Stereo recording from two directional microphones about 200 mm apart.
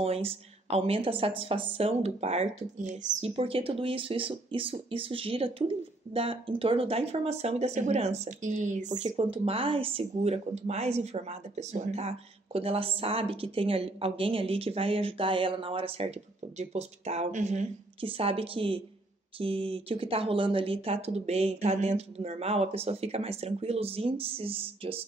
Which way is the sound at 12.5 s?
30° right (ahead or behind).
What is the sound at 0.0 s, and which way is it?
Speech, 30° right (ahead or behind).